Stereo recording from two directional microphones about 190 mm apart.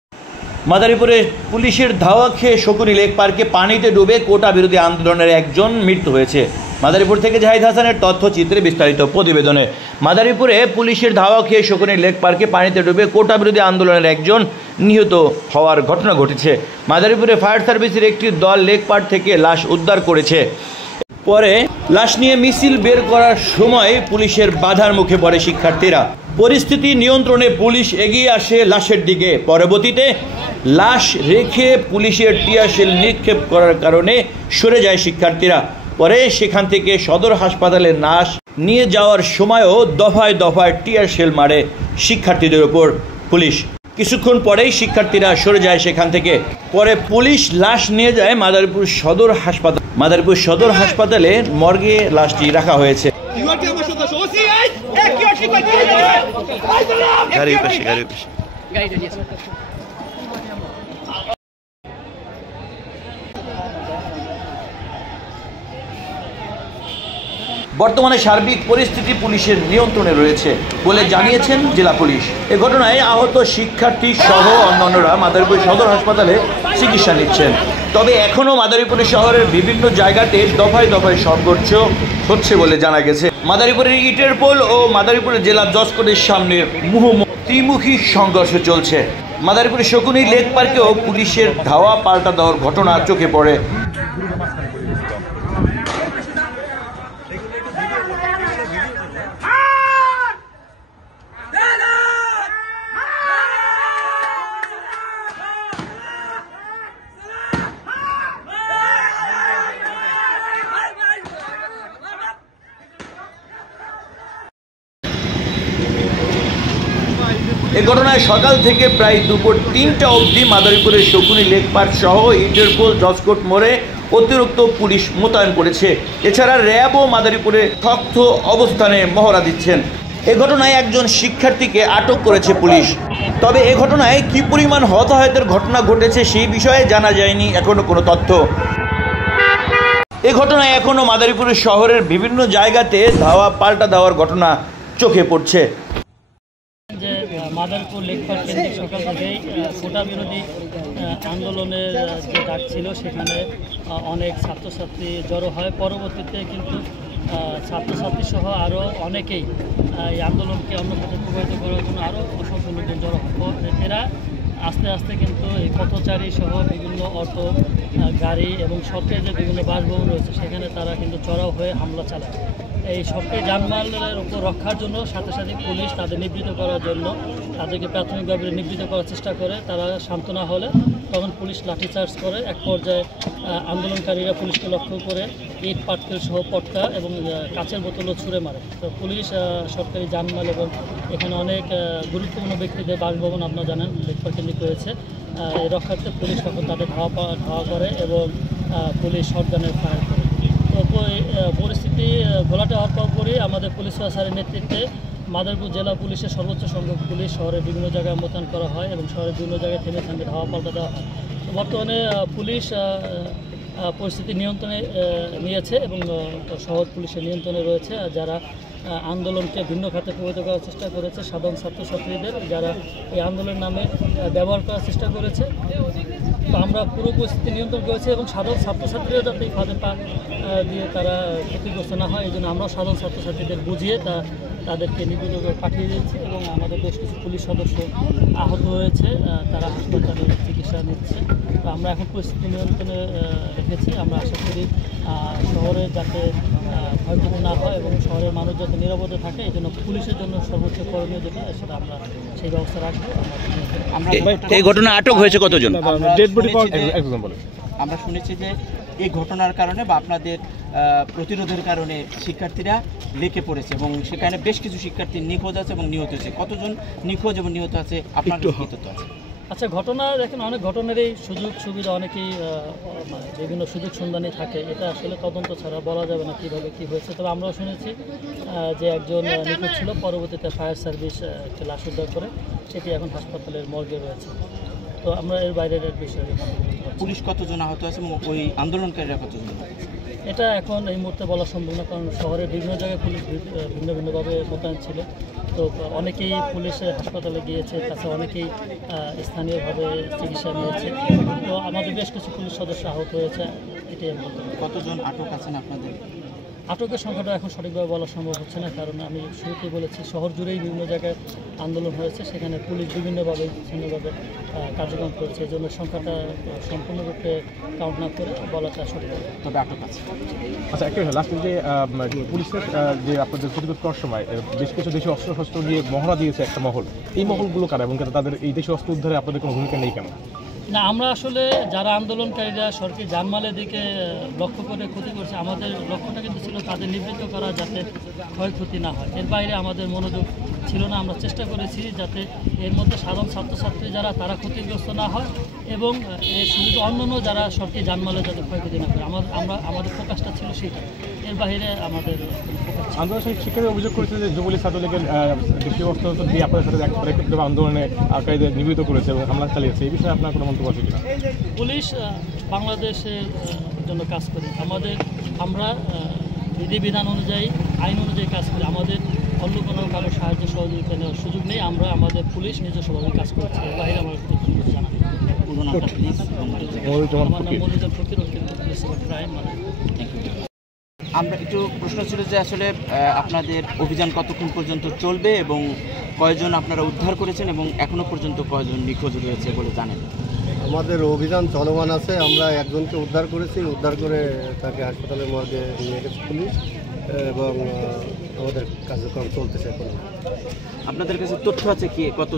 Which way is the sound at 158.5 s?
10° left (ahead or behind).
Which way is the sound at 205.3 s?
35° left (ahead or behind).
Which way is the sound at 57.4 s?
Centre (ahead or behind).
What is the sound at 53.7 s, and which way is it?
Chatter, 35° left (ahead or behind).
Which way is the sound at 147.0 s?
10° left (ahead or behind).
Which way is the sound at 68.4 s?
20° left (ahead or behind).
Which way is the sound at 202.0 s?
35° left (ahead or behind).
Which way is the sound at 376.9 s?
20° right (ahead or behind).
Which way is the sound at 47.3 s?
5° right (ahead or behind).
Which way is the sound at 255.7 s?
45° left (ahead or behind).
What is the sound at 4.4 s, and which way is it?
A man's voice, 5° left (ahead or behind).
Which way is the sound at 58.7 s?
15° right (ahead or behind).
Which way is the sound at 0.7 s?
Centre (ahead or behind).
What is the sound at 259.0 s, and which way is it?
Speech, 50° left (ahead or behind).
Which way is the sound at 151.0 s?
10° left (ahead or behind).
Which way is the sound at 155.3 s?
10° left (ahead or behind).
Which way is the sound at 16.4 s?
5° right (ahead or behind).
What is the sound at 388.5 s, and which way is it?
Speech, 55° left (ahead or behind).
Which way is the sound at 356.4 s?
15° right (ahead or behind).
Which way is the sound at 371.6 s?
10° left (ahead or behind).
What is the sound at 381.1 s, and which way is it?
Speech, 60° left (ahead or behind).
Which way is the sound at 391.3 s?
15° left (ahead or behind).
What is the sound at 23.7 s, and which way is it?
A man's voice, centre (ahead or behind).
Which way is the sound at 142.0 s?
5° left (ahead or behind).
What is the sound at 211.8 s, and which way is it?
Speech, 35° left (ahead or behind).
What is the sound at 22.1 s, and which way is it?
A man's voice, 5° right (ahead or behind).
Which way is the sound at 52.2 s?
5° right (ahead or behind).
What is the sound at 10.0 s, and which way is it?
A man's voice, 10° right (ahead or behind).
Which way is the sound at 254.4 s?
10° left (ahead or behind).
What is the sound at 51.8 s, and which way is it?
Speech, 15° right (ahead or behind).